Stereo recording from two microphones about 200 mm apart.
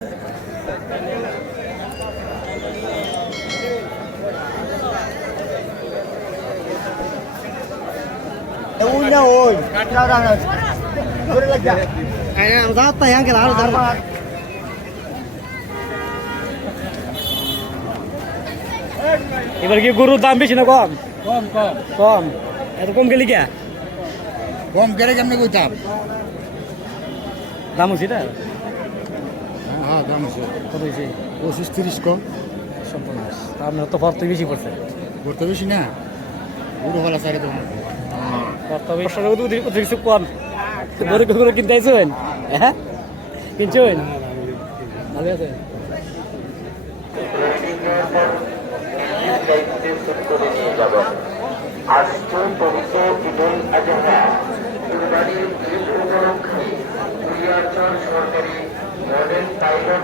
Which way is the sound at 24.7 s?
55° right (ahead or behind).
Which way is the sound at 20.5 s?
15° right (ahead or behind).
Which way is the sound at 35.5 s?
40° right (ahead or behind).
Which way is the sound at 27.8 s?
5° left (ahead or behind).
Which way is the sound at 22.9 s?
50° right (ahead or behind).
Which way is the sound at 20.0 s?
Centre (ahead or behind).